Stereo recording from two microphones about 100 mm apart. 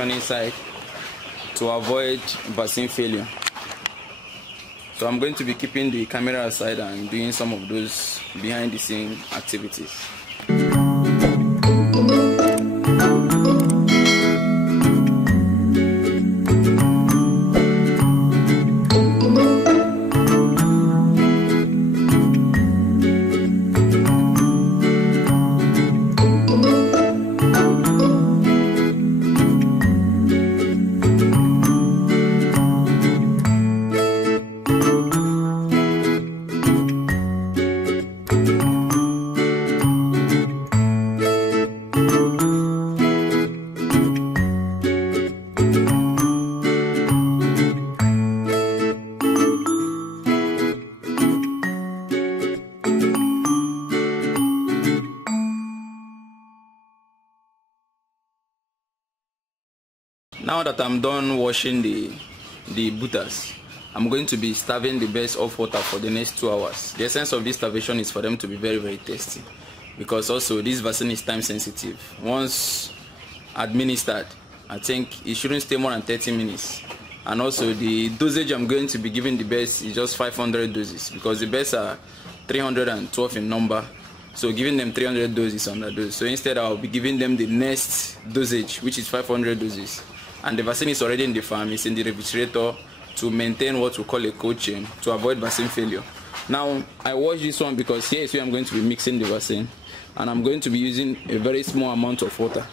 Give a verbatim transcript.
inside to avoid vaccine failure. So I'm going to be keeping the camera aside and doing some of those behind the scene activities. Now that I'm done washing the the butters, I'm going to be starving the birds off water for the next two hours. The essence of this starvation is for them to be very very tasty, because also this vaccine is time sensitive. Once administered, I think it shouldn't stay more than thirty minutes. And also the dosage I'm going to be giving the birds is just five hundred doses, because the birds are three hundred twelve in number. So giving them three hundred doses on that dose. So instead I'll be giving them the next dosage, which is five hundred doses. And the vaccine is already in the farm, it's in the refrigerator to maintain what we call a cold chain to avoid vaccine failure. Now, I wash this one because here is where I'm going to be mixing the vaccine, and I'm going to be using a very small amount of water.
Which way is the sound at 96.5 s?
25° left (ahead or behind).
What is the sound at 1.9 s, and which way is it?
Speech, 15° left (ahead or behind).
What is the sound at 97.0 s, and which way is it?
Speech, 55° left (ahead or behind).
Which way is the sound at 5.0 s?
15° left (ahead or behind).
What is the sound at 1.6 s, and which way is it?
Speech, 30° left (ahead or behind).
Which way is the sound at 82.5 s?
5° left (ahead or behind).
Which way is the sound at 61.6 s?
5° left (ahead or behind).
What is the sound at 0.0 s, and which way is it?
Speech, 10° left (ahead or behind).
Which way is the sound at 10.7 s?
Centre (ahead or behind).